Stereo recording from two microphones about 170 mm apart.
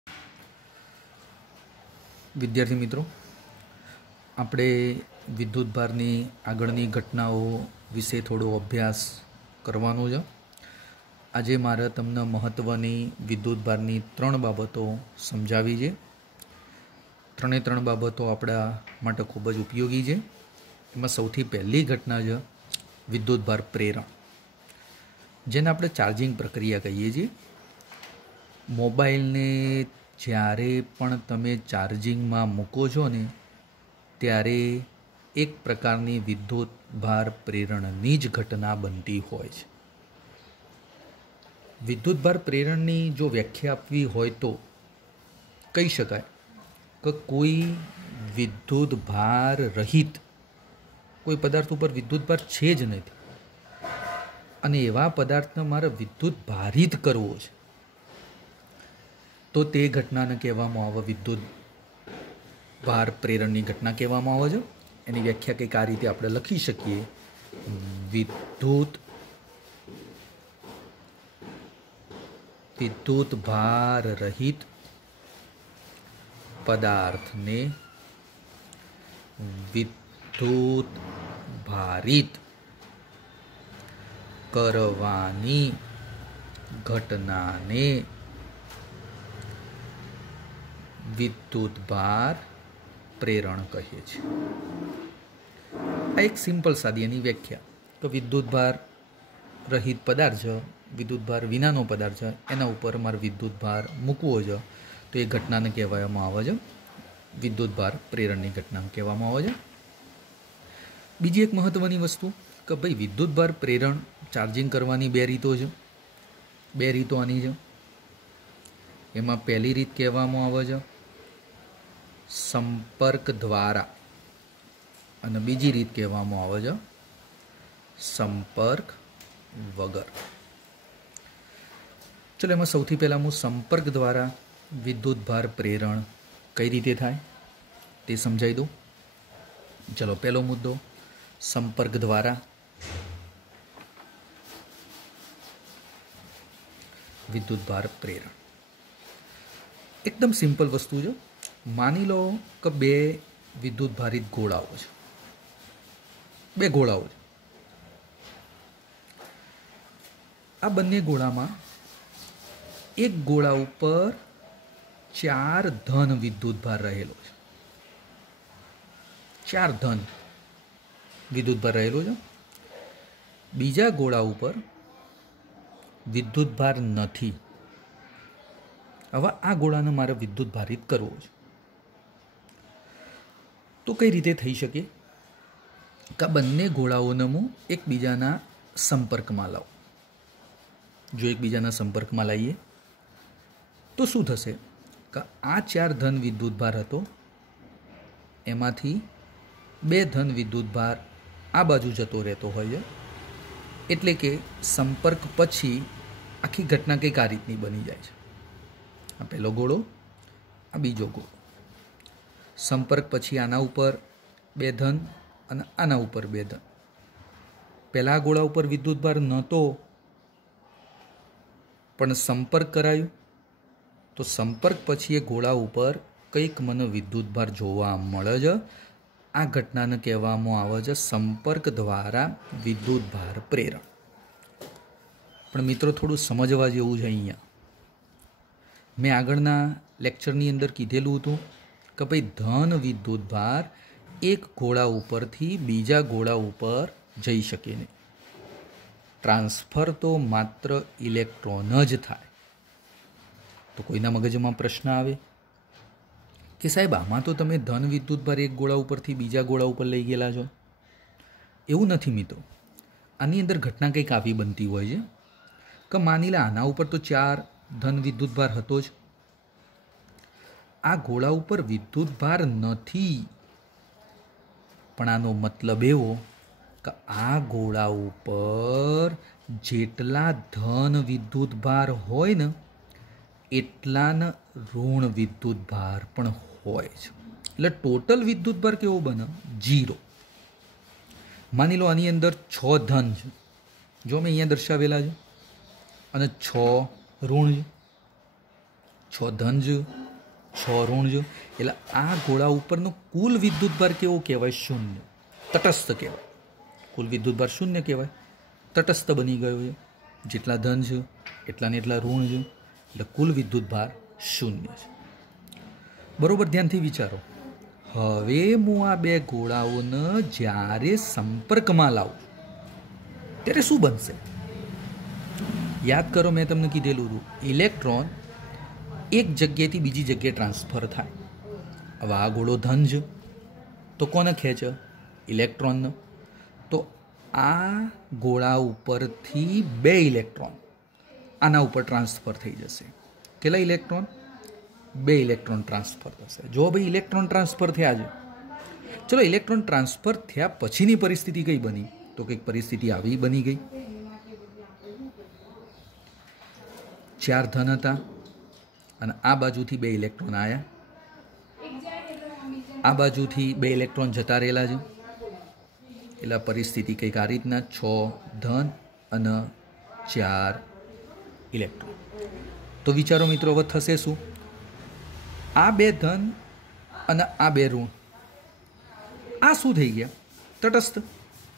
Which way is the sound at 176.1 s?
55° right (ahead or behind).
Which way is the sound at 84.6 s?
75° right (ahead or behind).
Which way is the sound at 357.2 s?
70° right (ahead or behind).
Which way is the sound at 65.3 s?
80° right.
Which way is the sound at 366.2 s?
65° right (ahead or behind).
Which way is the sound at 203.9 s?
65° right (ahead or behind).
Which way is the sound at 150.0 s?
60° right (ahead or behind).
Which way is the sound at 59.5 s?
65° right (ahead or behind).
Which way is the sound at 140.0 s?
75° right (ahead or behind).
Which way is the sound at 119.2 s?
75° right (ahead or behind).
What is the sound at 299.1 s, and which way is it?
Speech, 65° right (ahead or behind).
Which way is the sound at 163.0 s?
75° right (ahead or behind).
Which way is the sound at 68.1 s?
80° right.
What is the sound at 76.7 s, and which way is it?
Speech, 75° right (ahead or behind).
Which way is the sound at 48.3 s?
55° right (ahead or behind).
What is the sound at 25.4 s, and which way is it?
Speech, 65° right (ahead or behind).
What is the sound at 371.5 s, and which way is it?
A man's voice, 50° right (ahead or behind).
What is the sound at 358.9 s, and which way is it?
Speech, 70° right (ahead or behind).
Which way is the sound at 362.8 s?
65° right (ahead or behind).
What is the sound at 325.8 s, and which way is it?
Speech, 55° right (ahead or behind).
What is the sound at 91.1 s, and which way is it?
Speech, 80° right.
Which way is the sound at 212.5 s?
70° right (ahead or behind).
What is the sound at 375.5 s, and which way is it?
A man's voice, 60° right (ahead or behind).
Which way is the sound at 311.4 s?
55° right (ahead or behind).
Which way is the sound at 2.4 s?
70° right (ahead or behind).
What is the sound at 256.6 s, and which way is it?
Speech, 65° right (ahead or behind).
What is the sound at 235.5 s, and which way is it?
A man's voice, 60° right (ahead or behind).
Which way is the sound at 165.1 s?
75° right (ahead or behind).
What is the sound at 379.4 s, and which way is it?
A man's voice, 65° right (ahead or behind).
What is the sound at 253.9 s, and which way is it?
Speech, 60° right (ahead or behind).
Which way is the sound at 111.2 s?
65° right (ahead or behind).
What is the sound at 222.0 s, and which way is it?
A man's voice, 60° right (ahead or behind).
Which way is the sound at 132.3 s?
65° right (ahead or behind).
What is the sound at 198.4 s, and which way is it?
Speech, 65° right (ahead or behind).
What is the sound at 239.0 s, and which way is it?
Speech, 60° right (ahead or behind).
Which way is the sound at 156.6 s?
75° right (ahead or behind).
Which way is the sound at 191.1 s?
55° right (ahead or behind).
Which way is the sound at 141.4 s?
60° right (ahead or behind).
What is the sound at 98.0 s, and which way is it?
Speech, 50° right (ahead or behind).